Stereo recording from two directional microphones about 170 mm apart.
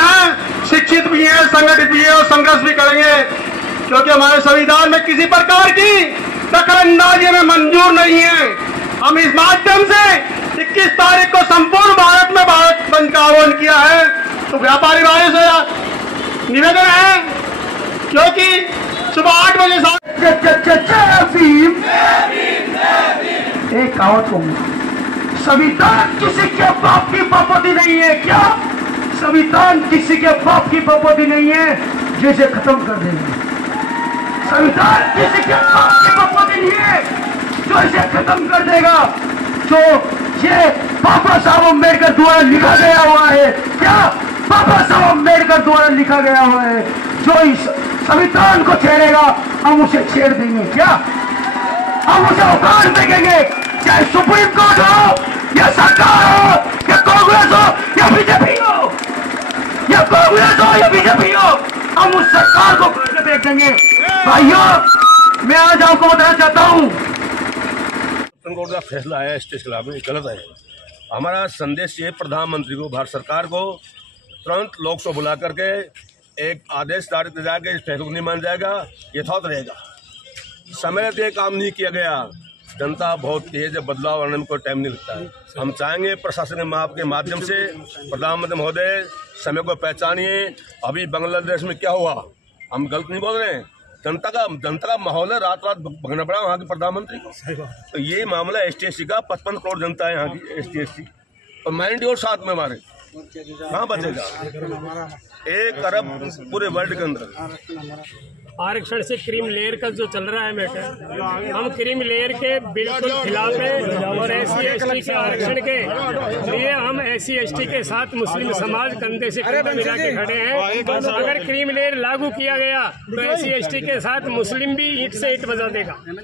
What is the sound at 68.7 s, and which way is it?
A man's voice, 15° right (ahead or behind).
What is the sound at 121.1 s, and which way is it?
A man's voice, 20° right (ahead or behind).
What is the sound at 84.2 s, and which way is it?
A man's voice, 20° right (ahead or behind).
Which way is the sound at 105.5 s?
20° right (ahead or behind).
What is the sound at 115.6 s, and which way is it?
Speech, 15° right (ahead or behind).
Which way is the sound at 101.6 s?
30° right (ahead or behind).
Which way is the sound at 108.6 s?
20° right (ahead or behind).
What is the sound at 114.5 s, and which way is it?
Speech, 85° right.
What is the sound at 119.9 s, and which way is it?
Speech, 15° right (ahead or behind).